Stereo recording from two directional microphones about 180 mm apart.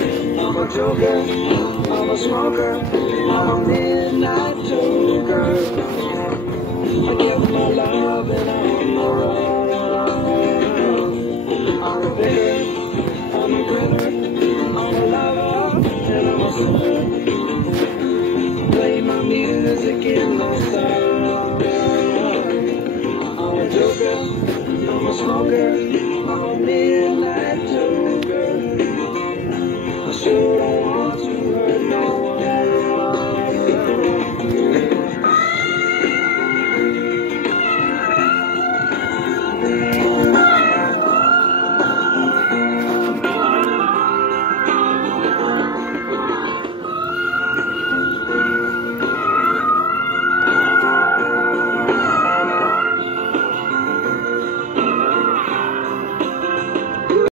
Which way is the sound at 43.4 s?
40° right (ahead or behind).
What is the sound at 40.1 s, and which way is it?
Music, 75° left (ahead or behind).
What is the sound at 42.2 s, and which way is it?
Music, 60° left (ahead or behind).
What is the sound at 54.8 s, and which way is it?
Music, 45° right (ahead or behind).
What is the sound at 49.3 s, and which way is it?
Music, 10° left (ahead or behind).